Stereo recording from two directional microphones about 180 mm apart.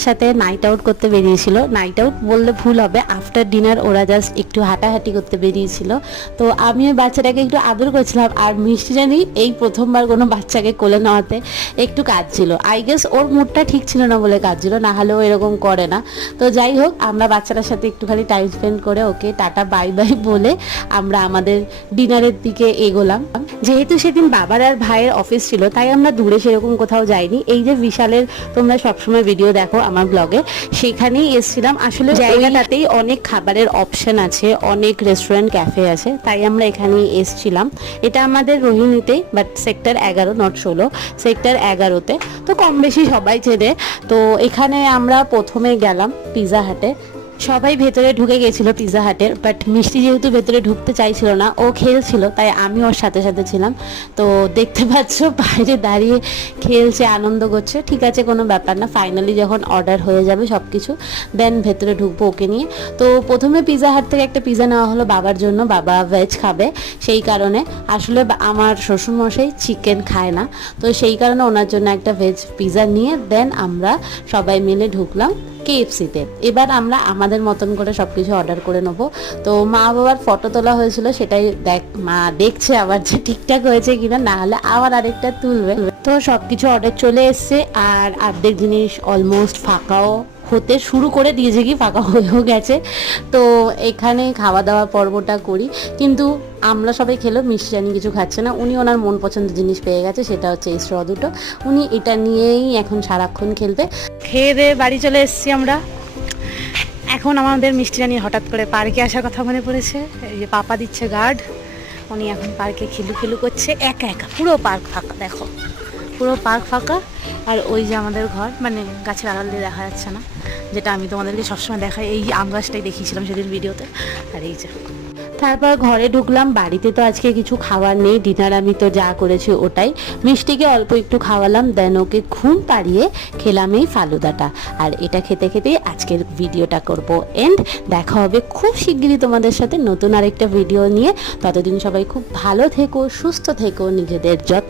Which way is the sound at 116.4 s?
15° left (ahead or behind).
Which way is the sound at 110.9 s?
20° left (ahead or behind).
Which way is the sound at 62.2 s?
35° right (ahead or behind).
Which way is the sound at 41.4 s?
40° right (ahead or behind).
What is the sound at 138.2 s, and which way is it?
Speech, 40° right (ahead or behind).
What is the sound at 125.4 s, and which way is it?
Speech, 70° right (ahead or behind).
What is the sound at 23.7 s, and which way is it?
A woman's voice, 50° right (ahead or behind).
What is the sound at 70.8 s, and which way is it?
A woman's voice, 30° right (ahead or behind).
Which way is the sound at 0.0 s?
55° right (ahead or behind).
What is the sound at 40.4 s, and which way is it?
Speech, 30° right (ahead or behind).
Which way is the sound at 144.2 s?
50° right (ahead or behind).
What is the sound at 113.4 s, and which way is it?
Speech, 15° left (ahead or behind).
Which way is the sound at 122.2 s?
5° right (ahead or behind).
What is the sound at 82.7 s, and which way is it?
Speech, 25° right (ahead or behind).